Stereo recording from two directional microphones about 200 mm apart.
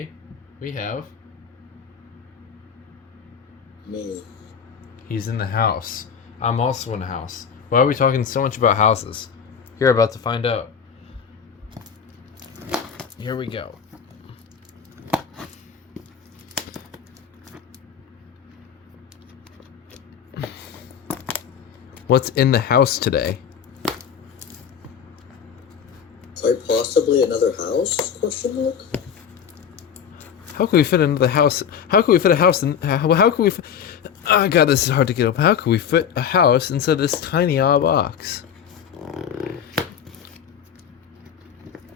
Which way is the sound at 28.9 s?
10° left (ahead or behind).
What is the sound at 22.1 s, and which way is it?
Speech, 50° left (ahead or behind).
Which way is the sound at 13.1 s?
20° left (ahead or behind).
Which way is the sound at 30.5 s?
50° left (ahead or behind).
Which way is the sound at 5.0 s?
45° left (ahead or behind).